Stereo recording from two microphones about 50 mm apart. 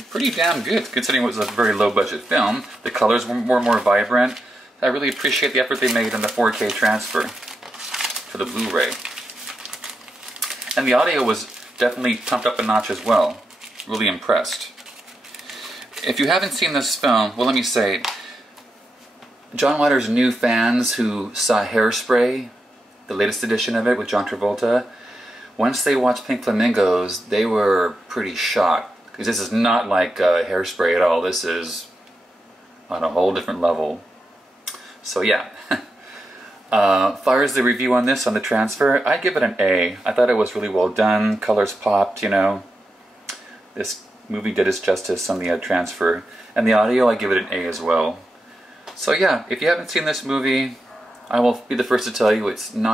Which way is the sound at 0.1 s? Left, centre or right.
Centre.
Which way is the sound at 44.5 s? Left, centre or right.
Centre.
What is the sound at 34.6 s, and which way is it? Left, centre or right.
Computer keyboard, centre.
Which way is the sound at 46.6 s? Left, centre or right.
Centre.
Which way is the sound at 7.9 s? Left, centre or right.
Centre.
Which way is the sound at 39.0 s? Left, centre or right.
Centre.